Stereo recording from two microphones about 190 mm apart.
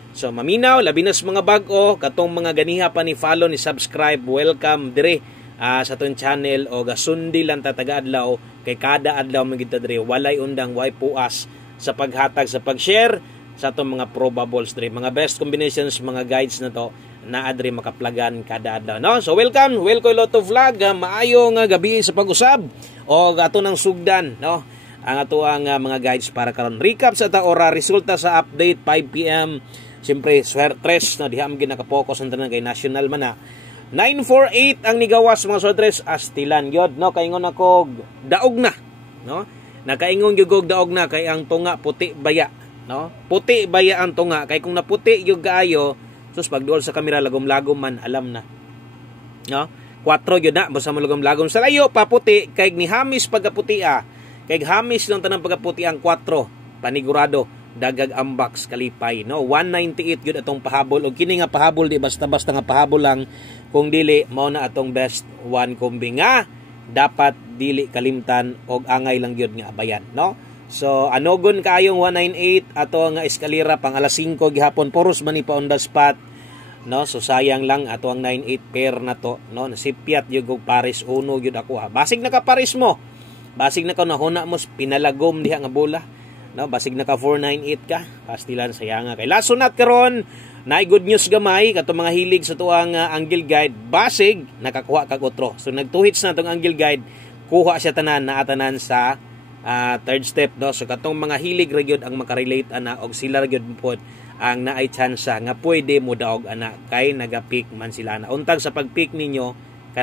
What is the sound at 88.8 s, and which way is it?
Speech, 45° right (ahead or behind).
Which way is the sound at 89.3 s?
10° right (ahead or behind).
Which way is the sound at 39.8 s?
10° right (ahead or behind).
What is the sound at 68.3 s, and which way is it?
A man's voice, 15° right (ahead or behind).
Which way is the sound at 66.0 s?
10° right (ahead or behind).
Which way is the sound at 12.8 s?
5° right (ahead or behind).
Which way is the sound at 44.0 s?
10° right (ahead or behind).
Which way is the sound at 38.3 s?
10° right (ahead or behind).